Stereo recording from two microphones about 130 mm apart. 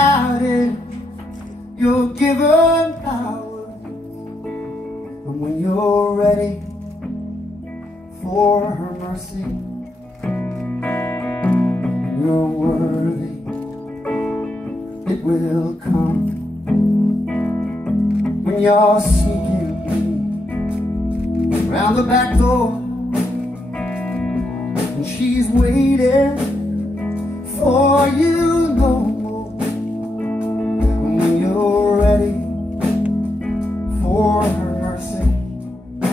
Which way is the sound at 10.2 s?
5° left (ahead or behind).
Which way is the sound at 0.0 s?
20° left (ahead or behind).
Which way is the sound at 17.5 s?
15° left (ahead or behind).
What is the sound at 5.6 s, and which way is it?
Male singing, 20° left (ahead or behind).